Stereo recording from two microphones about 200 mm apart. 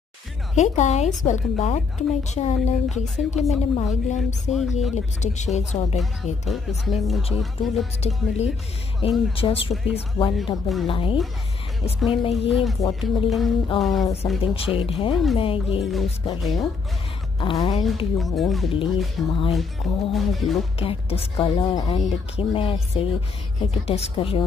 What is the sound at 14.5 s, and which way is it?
Speech, 25° left (ahead or behind).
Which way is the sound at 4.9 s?
35° left (ahead or behind).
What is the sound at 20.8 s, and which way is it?
Speech, 30° left (ahead or behind).